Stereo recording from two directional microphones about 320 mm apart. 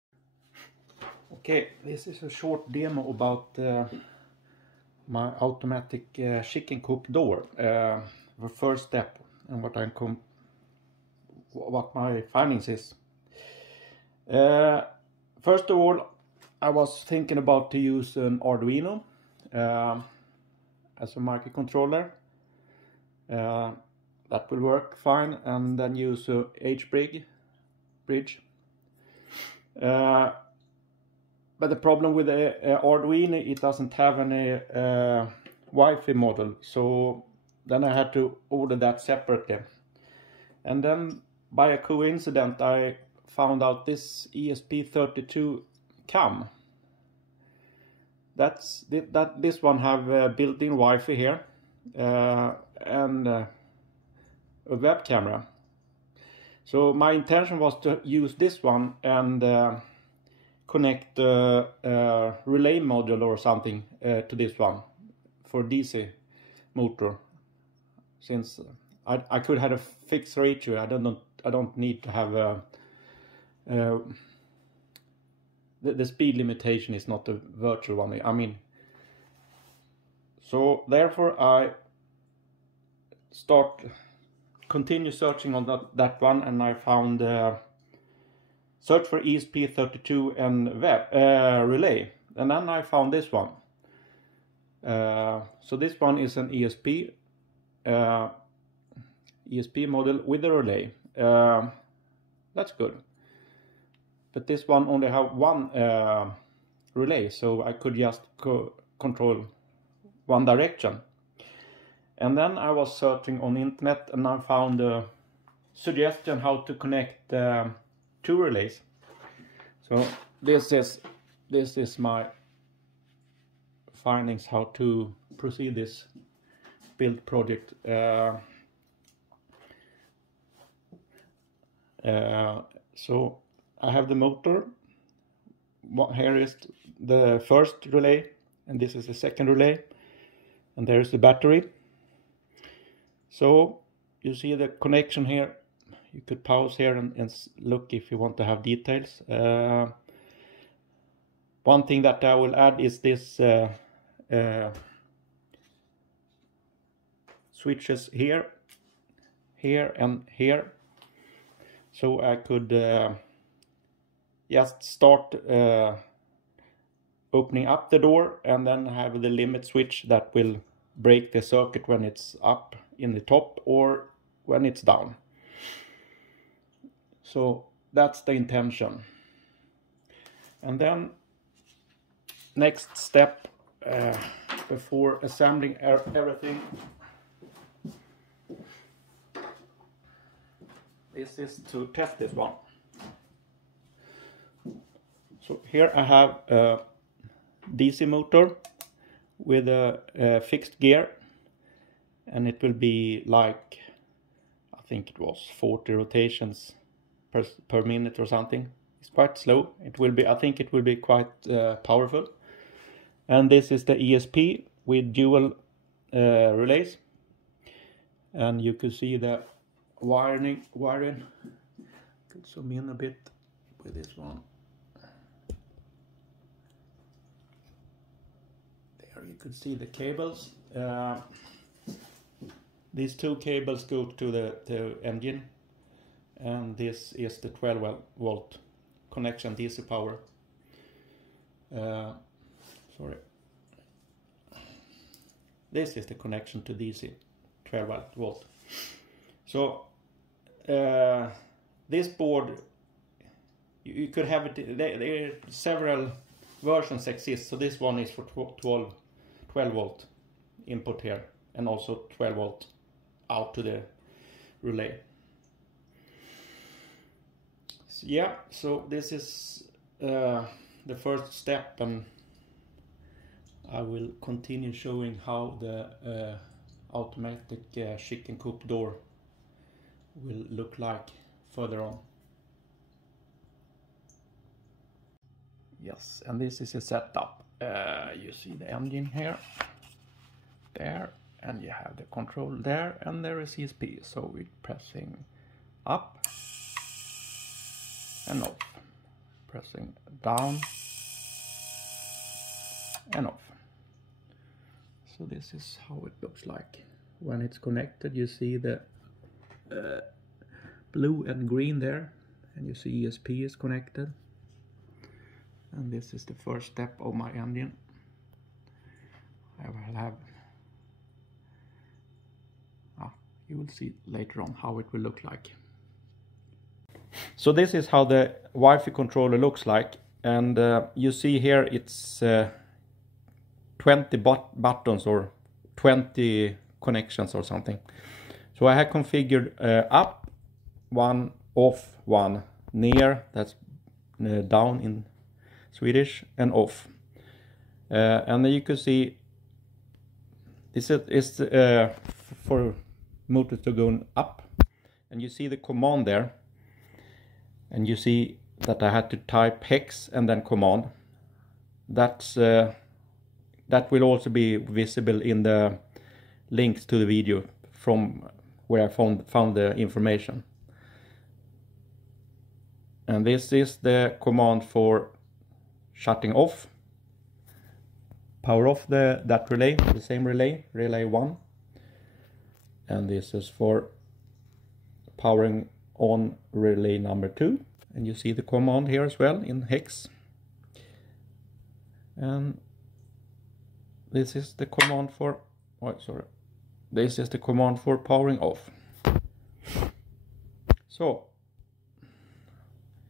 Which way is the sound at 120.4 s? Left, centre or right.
Centre.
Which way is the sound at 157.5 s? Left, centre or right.
Right.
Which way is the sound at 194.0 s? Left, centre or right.
Centre.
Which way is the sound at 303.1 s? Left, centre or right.
Centre.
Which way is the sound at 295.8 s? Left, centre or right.
Centre.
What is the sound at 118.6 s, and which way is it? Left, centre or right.
Speech, centre.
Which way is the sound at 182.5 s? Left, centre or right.
Centre.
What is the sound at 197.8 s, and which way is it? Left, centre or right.
Speech, right.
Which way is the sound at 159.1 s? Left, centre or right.
Right.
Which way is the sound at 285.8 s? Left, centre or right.
Centre.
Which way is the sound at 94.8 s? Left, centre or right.
Centre.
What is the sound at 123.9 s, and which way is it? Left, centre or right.
Speech, centre.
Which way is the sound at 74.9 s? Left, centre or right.
Centre.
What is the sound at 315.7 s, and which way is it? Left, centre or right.
Speech, centre.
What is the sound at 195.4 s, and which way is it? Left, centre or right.
Speech, right.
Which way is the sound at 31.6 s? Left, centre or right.
Centre.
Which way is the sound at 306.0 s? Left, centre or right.
Centre.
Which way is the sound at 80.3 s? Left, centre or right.
Centre.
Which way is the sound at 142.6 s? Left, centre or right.
Right.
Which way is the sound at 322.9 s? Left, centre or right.
Centre.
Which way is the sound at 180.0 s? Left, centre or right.
Right.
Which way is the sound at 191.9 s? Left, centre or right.
Right.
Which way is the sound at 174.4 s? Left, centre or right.
Right.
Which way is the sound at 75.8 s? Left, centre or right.
Centre.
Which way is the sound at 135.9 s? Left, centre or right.
Right.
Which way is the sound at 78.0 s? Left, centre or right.
Centre.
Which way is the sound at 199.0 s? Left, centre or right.
Right.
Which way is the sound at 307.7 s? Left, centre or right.
Right.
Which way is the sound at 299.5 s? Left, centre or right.
Centre.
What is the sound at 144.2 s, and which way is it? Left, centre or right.
Speech, right.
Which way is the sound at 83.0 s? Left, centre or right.
Centre.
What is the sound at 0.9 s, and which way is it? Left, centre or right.
Speech, centre.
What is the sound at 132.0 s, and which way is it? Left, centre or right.
Speech, right.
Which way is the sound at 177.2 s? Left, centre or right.
Centre.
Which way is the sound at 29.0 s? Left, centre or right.
Centre.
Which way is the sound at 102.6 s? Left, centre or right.
Centre.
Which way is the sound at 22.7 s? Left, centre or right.
Centre.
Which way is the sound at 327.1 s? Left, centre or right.
Centre.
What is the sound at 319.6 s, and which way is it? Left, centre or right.
Speech, centre.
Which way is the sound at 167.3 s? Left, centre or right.
Right.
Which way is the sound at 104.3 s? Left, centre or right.
Centre.